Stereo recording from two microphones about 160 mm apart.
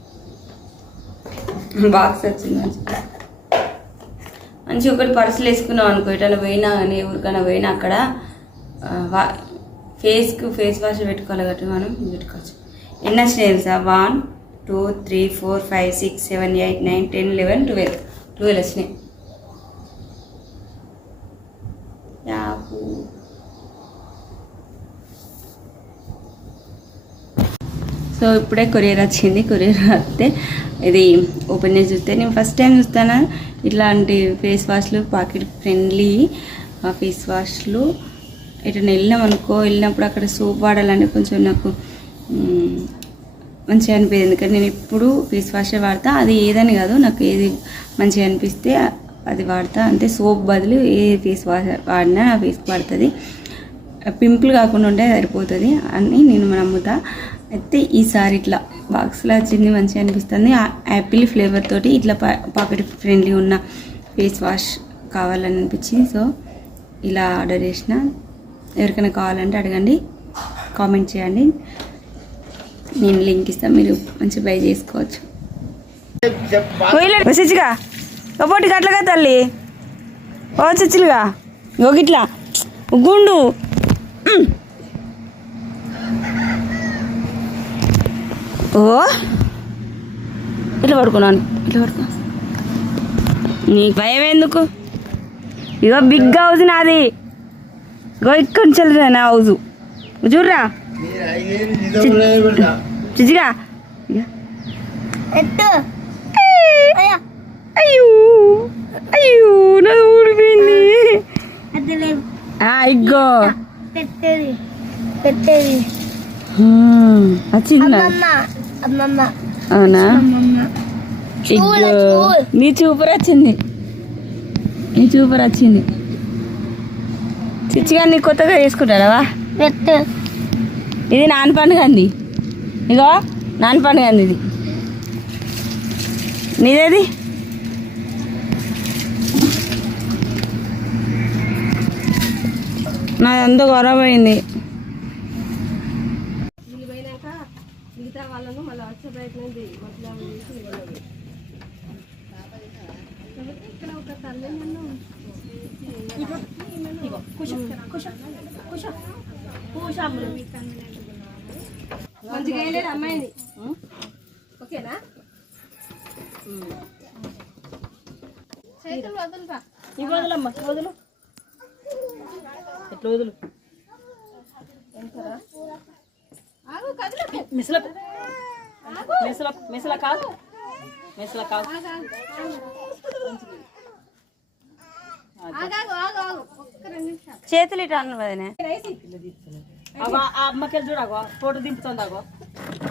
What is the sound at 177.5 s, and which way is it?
Speech, 30° left (ahead or behind).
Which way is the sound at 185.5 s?
5° left (ahead or behind).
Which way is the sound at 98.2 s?
10° left (ahead or behind).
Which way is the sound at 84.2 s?
20° left (ahead or behind).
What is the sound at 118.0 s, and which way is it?
A child's voice, 75° right (ahead or behind).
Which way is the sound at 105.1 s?
60° right (ahead or behind).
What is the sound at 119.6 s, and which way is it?
Speech, 25° left (ahead or behind).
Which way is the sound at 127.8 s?
25° left (ahead or behind).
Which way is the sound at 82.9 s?
20° right (ahead or behind).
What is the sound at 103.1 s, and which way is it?
Speech, 10° left (ahead or behind).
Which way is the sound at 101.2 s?
90° right.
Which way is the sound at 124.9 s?
30° left (ahead or behind).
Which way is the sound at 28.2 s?
Centre (ahead or behind).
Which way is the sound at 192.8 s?
5° left (ahead or behind).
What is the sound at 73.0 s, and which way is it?
A woman's voice, centre (ahead or behind).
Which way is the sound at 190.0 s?
20° left (ahead or behind).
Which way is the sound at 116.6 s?
30° left (ahead or behind).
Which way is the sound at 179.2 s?
25° left (ahead or behind).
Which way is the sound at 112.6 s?
25° left (ahead or behind).